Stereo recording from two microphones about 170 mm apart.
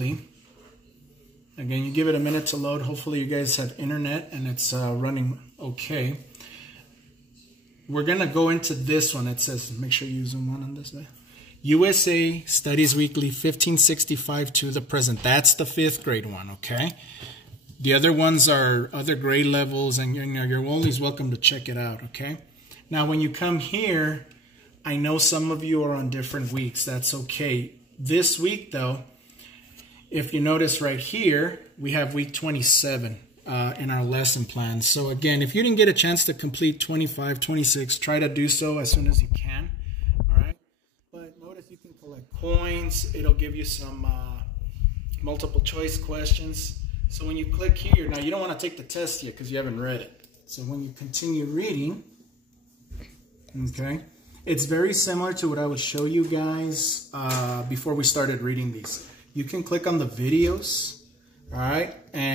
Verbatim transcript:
Again, you give it a minute to load. Hopefully you guys have internet and it's uh, running okay. We're gonna go into this one. It says, make sure you zoom on on this guy. U S A Studies Weekly fifteen sixty-five to the present. That's the fifth grade one, okay? The other ones are other grade levels, and you're, you're always welcome to check it out, okay? Now, when you come here, I know some of you are on different weeks. That's okay. This week, though, if you notice right here, we have week twenty-seven uh, in our lesson plan. So again, if you didn't get a chance to complete twenty-five, twenty-six, try to do so as soon as you can, all right? But notice you can collect points. It'll give you some uh, multiple choice questions. So when you click here, now you don't want to take the test yet because you haven't read it. So when you continue reading, okay, it's very similar to what I would show you guys uh, before we started reading these. You can click on the videos, all right, and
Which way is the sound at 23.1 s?
40° left (ahead or behind).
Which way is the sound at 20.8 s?
90° left.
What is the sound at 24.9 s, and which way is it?
A man's voice, 40° left (ahead or behind).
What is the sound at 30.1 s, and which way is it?
Speech, 40° left (ahead or behind).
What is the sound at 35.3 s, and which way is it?
Speech, 90° left.